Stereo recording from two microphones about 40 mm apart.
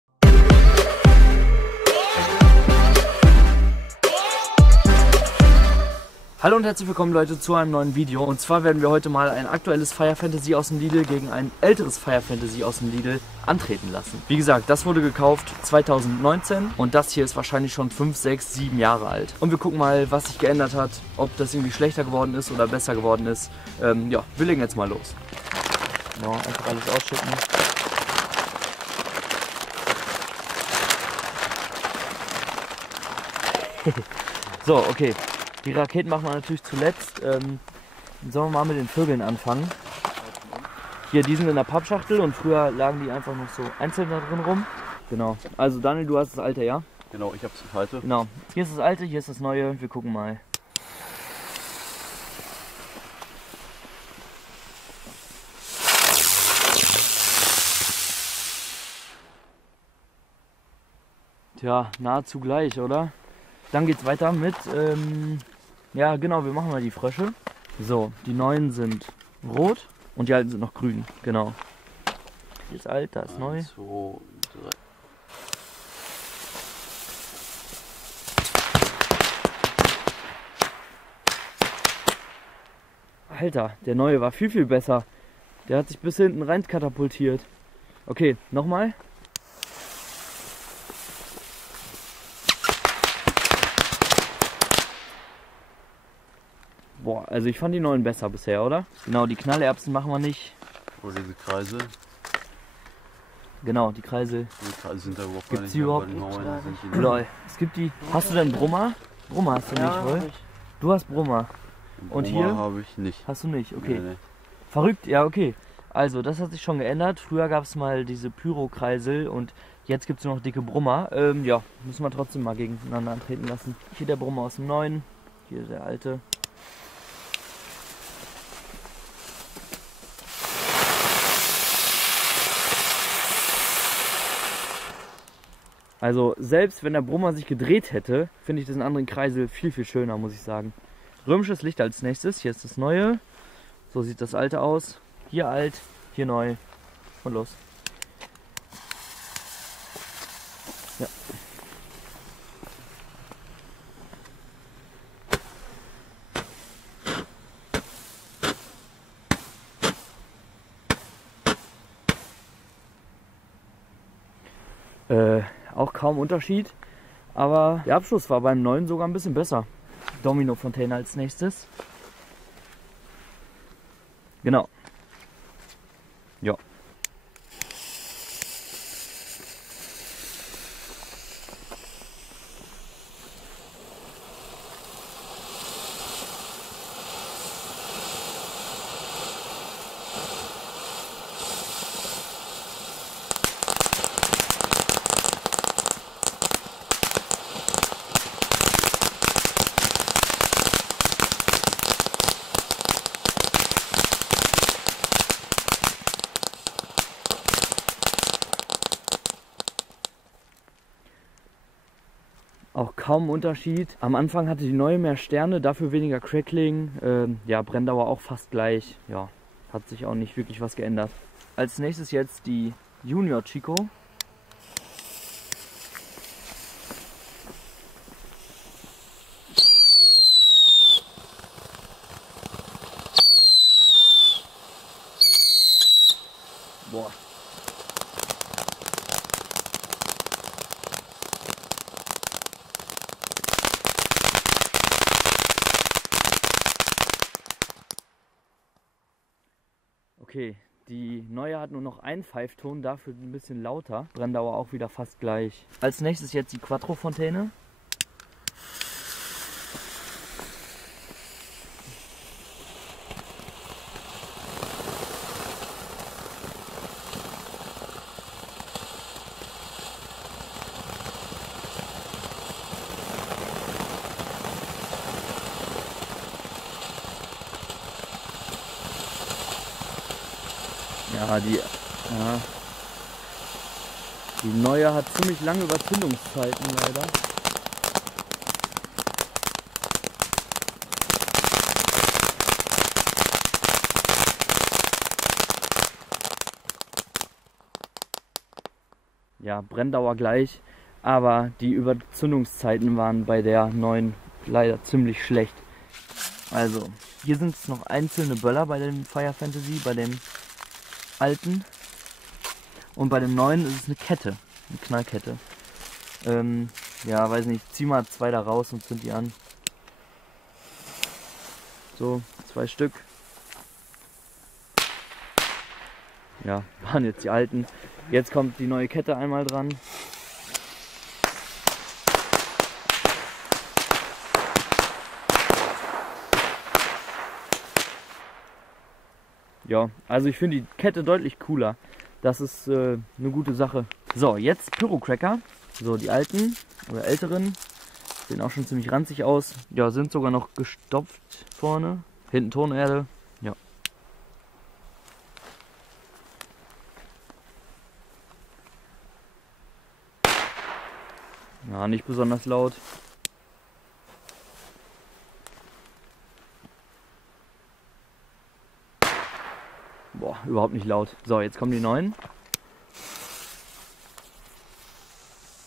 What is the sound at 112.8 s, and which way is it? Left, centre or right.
Speech, centre.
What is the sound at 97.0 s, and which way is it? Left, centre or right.
Speech, right.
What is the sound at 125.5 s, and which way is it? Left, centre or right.
Speech, centre.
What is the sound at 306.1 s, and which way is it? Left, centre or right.
Speech, centre.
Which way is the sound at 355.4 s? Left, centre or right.
Right.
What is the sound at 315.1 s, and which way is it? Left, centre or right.
Speech, centre.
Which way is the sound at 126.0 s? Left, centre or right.
Centre.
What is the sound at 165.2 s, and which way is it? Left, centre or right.
Speech, centre.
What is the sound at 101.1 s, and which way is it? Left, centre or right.
Speech, centre.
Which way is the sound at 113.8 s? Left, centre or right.
Centre.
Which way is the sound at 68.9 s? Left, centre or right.
Centre.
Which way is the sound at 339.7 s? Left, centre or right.
Centre.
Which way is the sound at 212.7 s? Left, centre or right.
Left.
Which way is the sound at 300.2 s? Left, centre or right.
Left.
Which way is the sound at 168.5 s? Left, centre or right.
Centre.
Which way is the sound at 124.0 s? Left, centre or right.
Centre.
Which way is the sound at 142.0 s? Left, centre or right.
Right.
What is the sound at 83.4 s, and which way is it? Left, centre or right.
Speech, centre.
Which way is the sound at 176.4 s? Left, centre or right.
Centre.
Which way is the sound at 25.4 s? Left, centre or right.
Centre.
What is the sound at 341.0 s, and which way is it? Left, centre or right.
Speech, centre.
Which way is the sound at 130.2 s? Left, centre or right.
Centre.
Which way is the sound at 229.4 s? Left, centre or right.
Centre.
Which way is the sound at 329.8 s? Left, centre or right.
Centre.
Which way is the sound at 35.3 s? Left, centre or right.
Centre.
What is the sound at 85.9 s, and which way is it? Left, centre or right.
Speech, right.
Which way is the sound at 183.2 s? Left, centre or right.
Centre.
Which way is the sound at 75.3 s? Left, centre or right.
Centre.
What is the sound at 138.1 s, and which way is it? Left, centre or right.
Speech, centre.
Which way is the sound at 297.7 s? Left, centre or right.
Centre.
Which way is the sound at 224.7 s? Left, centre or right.
Centre.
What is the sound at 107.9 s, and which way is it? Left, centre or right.
Speech, centre.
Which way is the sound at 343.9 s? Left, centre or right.
Right.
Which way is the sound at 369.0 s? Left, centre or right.
Centre.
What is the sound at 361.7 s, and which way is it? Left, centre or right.
Speech, centre.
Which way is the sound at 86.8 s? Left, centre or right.
Right.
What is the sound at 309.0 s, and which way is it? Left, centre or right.
Crumpling, centre.